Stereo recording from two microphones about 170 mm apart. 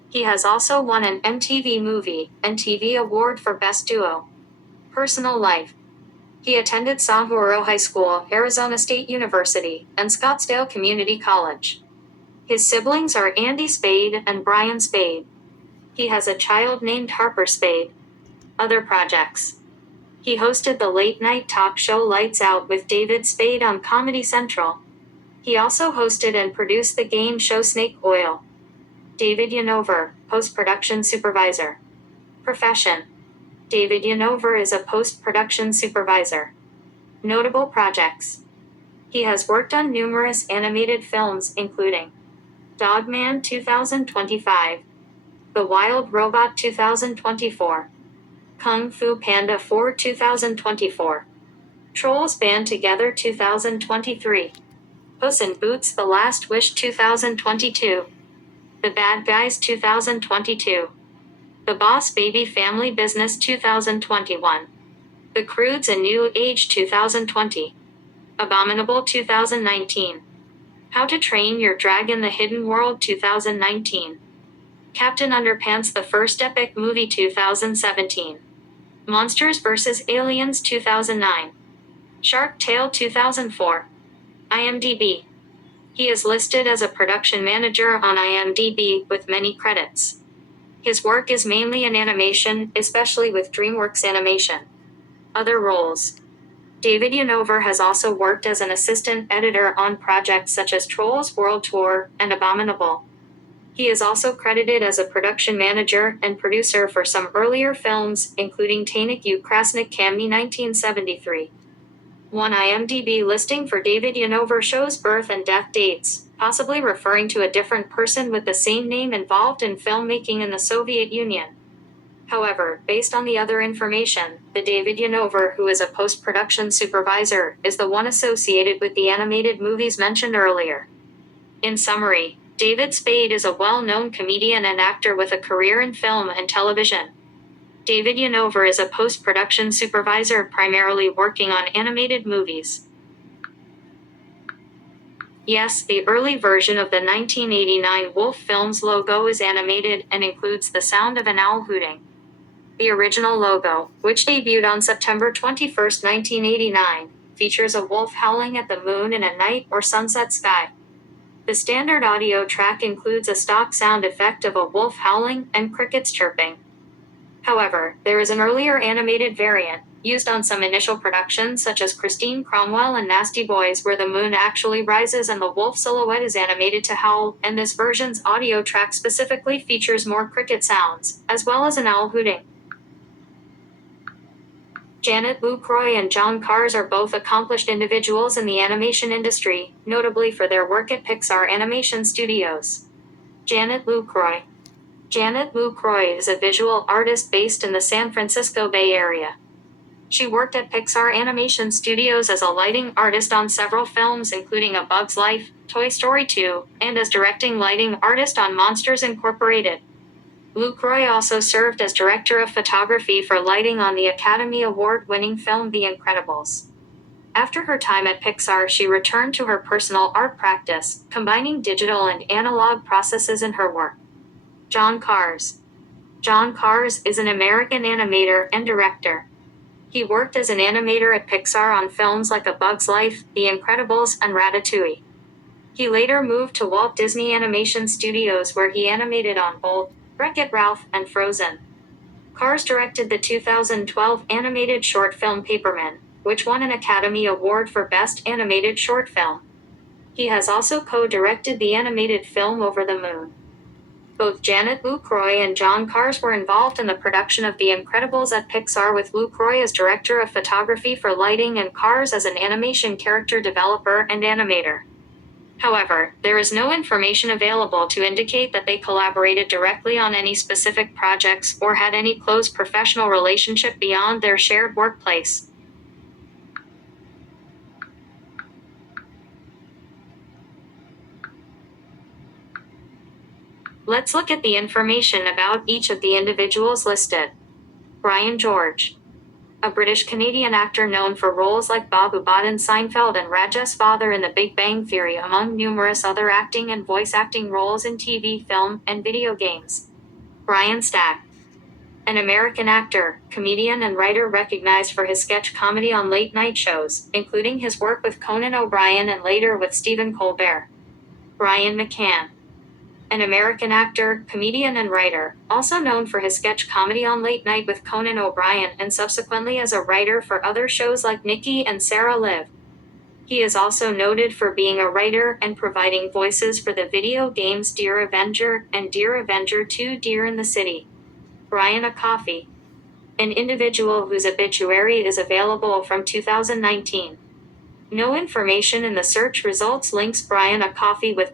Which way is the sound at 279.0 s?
15° left (ahead or behind).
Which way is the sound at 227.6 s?
10° left (ahead or behind).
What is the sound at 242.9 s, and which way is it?
A woman's voice, 10° left (ahead or behind).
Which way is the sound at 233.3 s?
5° left (ahead or behind).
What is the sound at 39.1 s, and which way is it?
A woman's voice, 10° left (ahead or behind).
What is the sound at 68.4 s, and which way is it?
Speech, 10° left (ahead or behind).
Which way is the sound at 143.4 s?
5° left (ahead or behind).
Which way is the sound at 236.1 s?
5° left (ahead or behind).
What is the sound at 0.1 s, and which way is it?
A woman's voice, 15° left (ahead or behind).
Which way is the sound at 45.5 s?
15° left (ahead or behind).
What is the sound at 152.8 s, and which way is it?
A woman's voice, 10° left (ahead or behind).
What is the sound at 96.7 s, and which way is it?
Speech, 10° left (ahead or behind).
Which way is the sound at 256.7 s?
10° left (ahead or behind).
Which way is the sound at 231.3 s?
5° left (ahead or behind).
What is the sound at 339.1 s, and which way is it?
A woman's voice, 10° left (ahead or behind).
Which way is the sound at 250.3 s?
10° left (ahead or behind).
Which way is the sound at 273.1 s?
15° left (ahead or behind).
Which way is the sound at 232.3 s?
35° right (ahead or behind).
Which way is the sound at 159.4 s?
10° left (ahead or behind).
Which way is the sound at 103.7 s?
10° left (ahead or behind).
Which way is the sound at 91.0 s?
10° left (ahead or behind).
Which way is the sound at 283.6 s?
10° left (ahead or behind).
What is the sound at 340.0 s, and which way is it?
Speech, 50° right (ahead or behind).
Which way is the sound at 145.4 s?
10° left (ahead or behind).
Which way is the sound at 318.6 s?
10° left (ahead or behind).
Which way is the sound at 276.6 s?
10° left (ahead or behind).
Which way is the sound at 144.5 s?
5° left (ahead or behind).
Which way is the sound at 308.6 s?
10° left (ahead or behind).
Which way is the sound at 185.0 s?
10° left (ahead or behind).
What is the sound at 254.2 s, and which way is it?
A woman's voice, 10° left (ahead or behind).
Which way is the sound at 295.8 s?
10° left (ahead or behind).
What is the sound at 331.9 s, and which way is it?
A woman's voice, 10° left (ahead or behind).